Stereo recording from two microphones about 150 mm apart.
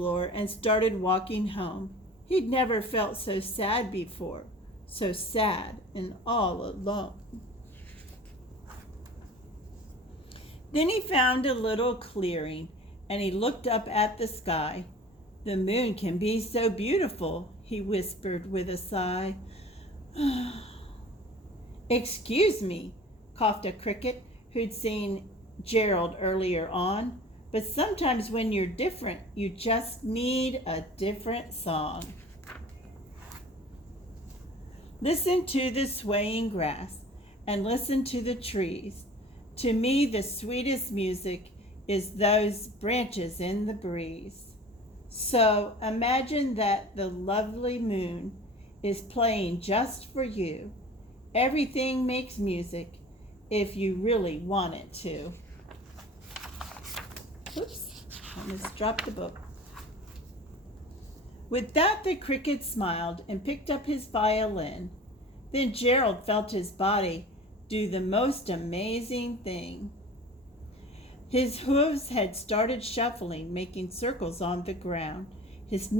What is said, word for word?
floor and started walking home. He'd never felt so sad before, so sad and all alone. Then he found a little clearing, and he looked up at the sky. "The moon can be so beautiful," he whispered with a sigh. "Excuse me," coughed a cricket who'd seen Gerald earlier on, "but sometimes when you're different, you just need a different song." Listen to the swaying grass and listen to the trees. To me, the sweetest music is those branches in the breeze. So imagine that the lovely moon is playing just for you. Everything makes music if you really want it to. Oops, I almost dropped the book. With that, the cricket smiled and picked up his violin. Then Gerald felt his body do the most amazing thing. His hooves had started shuffling, making circles on the ground. His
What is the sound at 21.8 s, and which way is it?
A woman's voice, 40° left (ahead or behind).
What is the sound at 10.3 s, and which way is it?
Speech, 40° left (ahead or behind).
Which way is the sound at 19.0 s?
45° left (ahead or behind).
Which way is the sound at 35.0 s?
40° left (ahead or behind).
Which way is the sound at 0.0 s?
35° left (ahead or behind).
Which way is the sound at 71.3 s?
45° left (ahead or behind).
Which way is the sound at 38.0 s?
40° left (ahead or behind).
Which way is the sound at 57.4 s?
Centre (ahead or behind).